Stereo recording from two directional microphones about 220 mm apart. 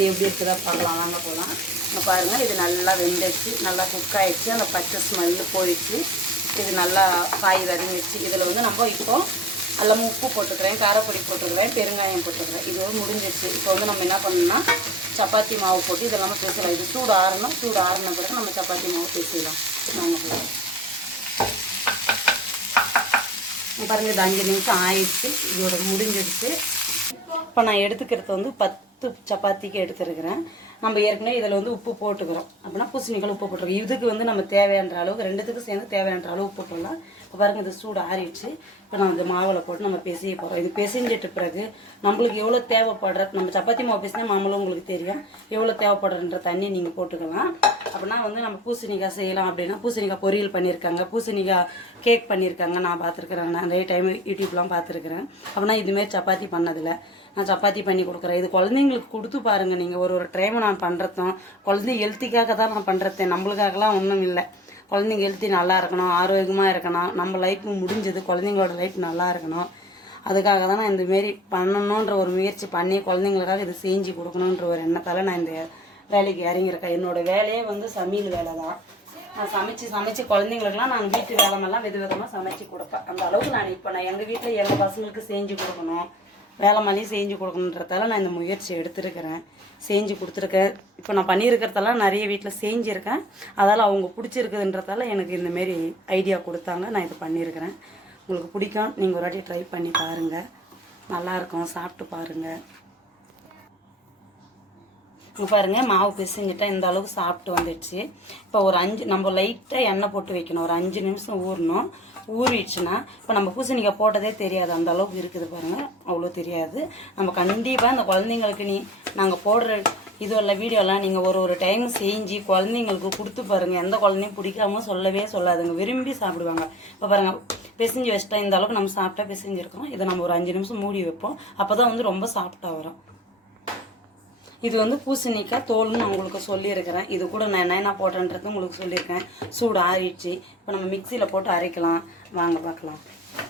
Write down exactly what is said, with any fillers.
எப்படி இருக்குதா பார்க்கலாம் வாங்க போகலாம். இங்கே பாருங்கள், இது நல்லா வெந்துச்சு, நல்லா குக் ஆகிடுச்சு, அந்த பச்சை ஸ்மெல்லு போயிடுச்சு. இது நல்லா காய் வதங்கிடுச்சு. இதில் வந்து நம்ம இப்போது எல்லாம் உப்பு போட்டுக்கிறேன், காரப்பொடி போட்டுக்கிறேன், பெருங்காயம் போட்டுக்கிறேன். இது வந்து முடிஞ்சிச்சு. இப்போ வந்து நம்ம என்ன பண்ணணும்னா சப்பாத்தி மாவு போட்டு இதெல்லாமே பேசலாம். இது சூடு ஆறணும். சூடு ஆறின பிறகு நம்ம சப்பாத்தி மாவு பேசிடலாம். நாங்கள் போகிறோம் பாருங்கள். இது அஞ்சு நிமிஷம் ஆயிடுச்சு. இதோட முடிஞ்சிடுச்சு. இப்போ நான் எடுத்துக்கிறது வந்து பத்து சப்பாத்திக்கு எடுத்துருக்கிறேன். நம்ம ஏற்கனவே இதில் வந்து உப்பு போட்டுக்கிறோம். அப்படின்னா பூசணிக்காய் உப்பு போட்டுருக்கோம். இதுக்கு வந்து நம்ம தேவையான அளவுக்கு ரெண்டுத்துக்கும் சேர்ந்து தேவையான அளவு உப்பு போட்டுடலாம். இப்போ பாருங்கள், இது சூடு ஆறிடுச்சு. இப்போ நம்ம இந்த மாவில் போட்டு நம்ம பிசைய போகிறோம். இது பிசைஞ்சிட்டு பிறகு நம்மளுக்கு எவ்வளோ தேவைப்படுற, நம்ம சப்பாத்தி மாவு பிசைனா மாமூலும் உங்களுக்கு தெரியும் எவ்வளோ தேவைப்படுறன்ற தண்ணி நீங்கள் போட்டுக்கலாம். அப்படின்னா வந்து நம்ம பூசணிக்காய் செய்யலாம். அப்படின்னா பூசணிக்காய் பொரியல் பண்ணியிருக்காங்க, பூசணிக்காய் கேக் பண்ணியிருக்காங்க. நான் பார்த்துருக்குறேன், நான் நிறைய டைம் யூடியூப்லாம் பார்த்துருக்குறேன். அப்படின்னா இதுமாரி சப்பாத்தி பண்ணதில்லை, நான் சப்பாத்தி பண்ணி கொடுக்குறேன். இது குழந்தைங்களுக்கு கொடுத்து பாருங்கள். நீங்கள் ஒரு ஒரு டைம் நான் பண்ணுறதும் குழந்தைங்க ஹெல்த்திக்காக தான் நான் பண்ணுறேன், நம்மளுக்காகலாம் ஒன்றும் இல்லை. குழந்தைங்க ஹெல்த்தி நல்லா இருக்கணும், ஆரோக்கியமாக இருக்கணும், நம்ம லைஃப் முடிஞ்சது, குழந்தைங்களோட லைஃப் நல்லா இருக்கணும். அதுக்காக தான் நான் இந்தமாரி பண்ணணுன்ற ஒரு முயற்சி பண்ணி குழந்தைங்களுக்காக இது செஞ்சு கொடுக்கணுன்ற ஒரு எண்ணத்தால் நான் இந்த வேலைக்கு இறங்கியிருக்கேன். என்னோடய வேலையே வந்து சமையல் வேலை தான். நான் சமைச்சு சமைச்சு குழந்தைங்களுக்குலாம் நான் வீட்டு வேலைமெல்லாம் வித விதமாக சமைச்சு கொடுப்பேன். அந்த அளவுக்கு நான் இப்போ நான் எங்கள் வீட்டில் எங்கள் பசங்களுக்கு செஞ்சு கொடுக்கணும், வேலை மாதிரி செஞ்சு கொடுக்கணுன்றதால நான் இந்த முயற்சி எடுத்துருக்கிறேன், செஞ்சு கொடுத்துருக்கேன். இப்போ நான் பண்ணியிருக்கிறதெல்லாம் நிறைய வீட்டில் செஞ்சுருக்கேன். அதால் அவங்க பிடிச்சிருக்குதுன்றதால எனக்கு இந்தமாரி ஐடியா கொடுத்தாங்க, நான் இதை பண்ணியிருக்கிறேன். உங்களுக்கு பிடிக்கும், நீங்கள் ஒரு வாட்டி ட்ரை பண்ணி பாருங்கள், நல்லாயிருக்கும், சாப்பிட்டு பாருங்கள். இப்போ பாருங்கள், மாவு பிசைஞ்சிட்டா இந்த அளவுக்கு சாப்பிட்டு வந்துடுச்சு. இப்போ ஒரு அஞ்சு நம்ம லைட்டாக எண்ணெய் போட்டு வைக்கணும், ஒரு அஞ்சு நிமிஷம் ஊறணும். ஊறிடுச்சுன்னா இப்போ நம்ம பூசணிக்காய் போட்டதே தெரியாது, அந்த அளவுக்கு இருக்குது பாருங்கள், அவ்வளோ தெரியாது. நம்ம கண்டிப்பாக இந்த குழந்தைங்களுக்கு நீ நாங்கள் போடுற இதுவெல்லாம் வீடியோலாம் நீங்கள் ஒரு ஒரு டைம் செஞ்சு குழந்தைங்களுக்கு கொடுத்து பாருங்கள். எந்த குழந்தையும் பிடிக்காம சொல்லவே சொல்லாதுங்க, விரும்பி சாப்பிடுவாங்க. இப்போ பாருங்கள், பிசைஞ்சு வச்சிட்டா இந்த அளவுக்கு நம்ம சாப்பிட்டா பிசைஞ்சிருக்கோம். இதை நம்ம ஒரு அஞ்சு நிமிஷம் மூடி வைப்போம், அப்போ தான் வந்து ரொம்ப சாஃப்டாக வரும். இது வந்து பூசணிக்காய் தோல்னு நான் உங்களுக்கு சொல்லியிருக்கிறேன். இது கூட நான் என்னென்ன போட்டேன்றது உங்களுக்கு சொல்லியிருக்கேன். சூடு ஆறிடுச்சு. இப்போ நம்ம மிக்சியில் போட்டு அரைக்கலாம், வாங்க பார்க்கலாம்.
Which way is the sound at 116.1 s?
30° left (ahead or behind).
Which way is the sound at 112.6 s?
30° left (ahead or behind).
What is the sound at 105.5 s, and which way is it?
A woman's voice, 25° left (ahead or behind).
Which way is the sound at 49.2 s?
25° left (ahead or behind).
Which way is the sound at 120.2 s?
25° left (ahead or behind).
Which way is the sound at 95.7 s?
5° right (ahead or behind).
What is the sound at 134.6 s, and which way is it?
Speech, 20° left (ahead or behind).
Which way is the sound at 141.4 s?
40° left (ahead or behind).